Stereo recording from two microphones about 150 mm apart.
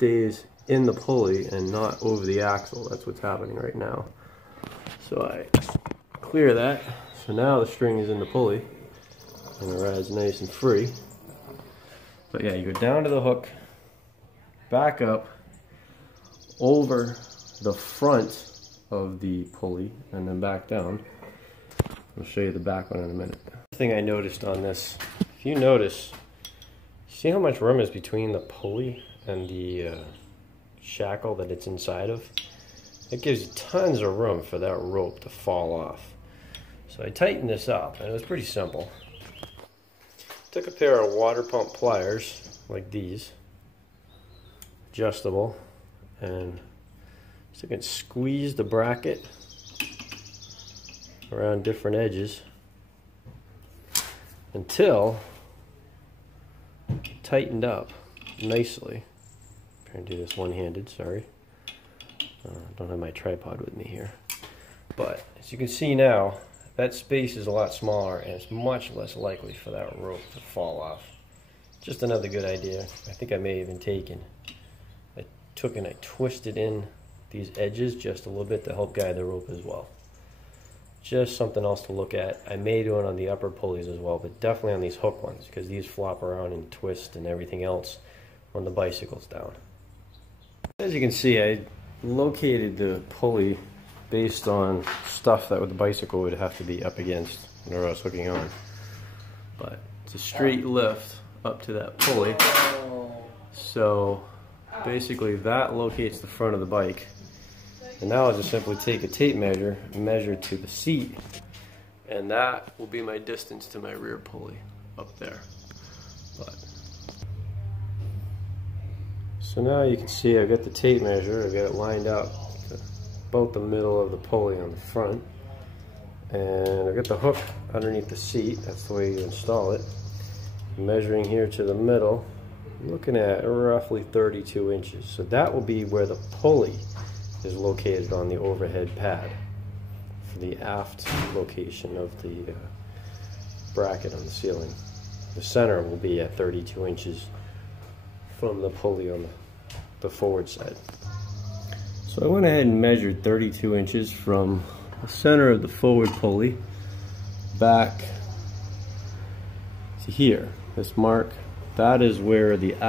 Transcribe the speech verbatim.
stays in the pulley and not over the axle. That's what's happening right now. So I clear that. So now the string is in the pulley and the ride's nice and free. But yeah, you go down to the hook, back up, over the front of the pulley, and then back down. I'll show you the back one in a minute. The thing I noticed on this, if you notice, see how much room is between the pulley and the uh, shackle that it's inside of? It gives you tons of room for that rope to fall off. So I tightened this up, and it was pretty simple. Took a pair of water pump pliers, like these, adjustable, and so I can squeeze the bracket around different edges until tightened up nicely. I'm trying to do this one-handed, sorry. I uh, don't have my tripod with me here. But as you can see now, that space is a lot smaller and it's much less likely for that rope to fall off. Just another good idea. I think I may have even taken, I took and I twisted in these edges just a little bit to help guide the rope as well. Just something else to look at. I may do it on the upper pulleys as well, but definitely on these hook ones, because these flop around and twist and everything else when the bicycle's down. As you can see, I located the pulley based on stuff that with the bicycle would have to be up against whenever I was hooking on. But it's a straight lift up to that pulley. So basically that locates the front of the bike. And now I'll just simply take a tape measure and measure to the seat, and that will be my distance to my rear pulley up there. But so now you can see I've got the tape measure, I've got it lined up to about the middle of the pulley on the front, and I've got the hook underneath the seat. That's the way you install it. Measuring here to the middle, I'm looking at roughly thirty-two inches. So that will be where the pulley is located on the overhead pad for the aft location of the uh, bracket on the ceiling. The center will be at thirty-two inches from the pulley on the, the forward side. So I went ahead and measured thirty-two inches from the center of the forward pulley back to here. This mark, that is where the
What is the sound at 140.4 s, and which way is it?
Speech, 25° left (ahead or behind).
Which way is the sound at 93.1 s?
20° left (ahead or behind).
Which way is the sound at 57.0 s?
5° right (ahead or behind).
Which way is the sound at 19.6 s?
20° left (ahead or behind).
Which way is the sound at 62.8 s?
5° right (ahead or behind).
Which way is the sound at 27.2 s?
5° left (ahead or behind).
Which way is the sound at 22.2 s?
15° left (ahead or behind).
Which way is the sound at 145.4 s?
20° left (ahead or behind).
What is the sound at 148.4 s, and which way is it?
Speech, 15° left (ahead or behind).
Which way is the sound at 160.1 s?
10° left (ahead or behind).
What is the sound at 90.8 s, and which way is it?
Speech, 10° left (ahead or behind).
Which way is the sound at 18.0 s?
20° left (ahead or behind).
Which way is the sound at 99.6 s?
15° left (ahead or behind).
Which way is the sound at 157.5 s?
15° left (ahead or behind).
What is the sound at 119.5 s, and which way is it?
Speech, 35° left (ahead or behind).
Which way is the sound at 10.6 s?
10° right (ahead or behind).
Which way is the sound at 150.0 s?
25° left (ahead or behind).